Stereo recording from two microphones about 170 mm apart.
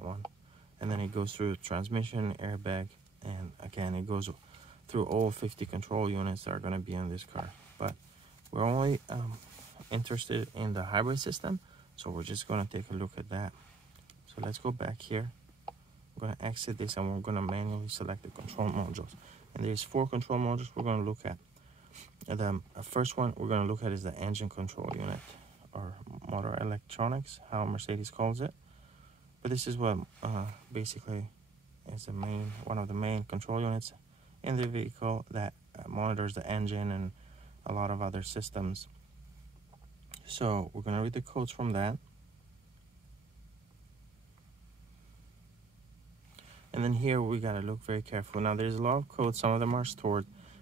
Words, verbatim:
one. And then it goes through transmission, airbag, and again, it goes through all fifty control units that are going to be in this car. But we're only um, interested in the hybrid system, so we're just going to take a look at that. So let's go back here. I'm going to exit this, and we're going to manually select the control modules. And there's four control modules we're going to look at. And the first one we're going to look at is the engine control unit, or motor electronics, how Mercedes calls it. But this is what uh, basically is the main one of the main control units in the vehicle that uh, monitors the engine and a lot of other systems. So we're going to read the codes from that. And then here we got to look very careful. Now there's a lot of codes. Some of them are stored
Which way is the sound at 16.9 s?
35° right (ahead or behind).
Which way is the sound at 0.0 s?
40° right (ahead or behind).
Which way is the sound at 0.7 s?
35° right (ahead or behind).